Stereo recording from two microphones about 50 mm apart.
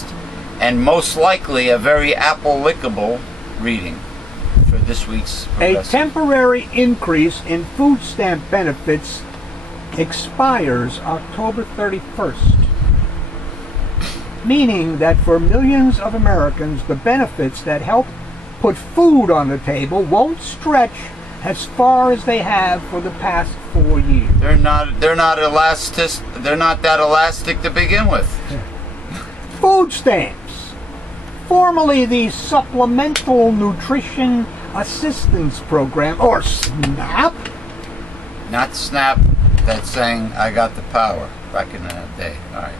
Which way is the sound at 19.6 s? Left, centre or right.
Left.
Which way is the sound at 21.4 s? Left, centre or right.
Left.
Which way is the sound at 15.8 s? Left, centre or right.
Left.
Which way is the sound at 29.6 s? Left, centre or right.
Left.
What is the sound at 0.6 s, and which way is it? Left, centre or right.
Speech, centre.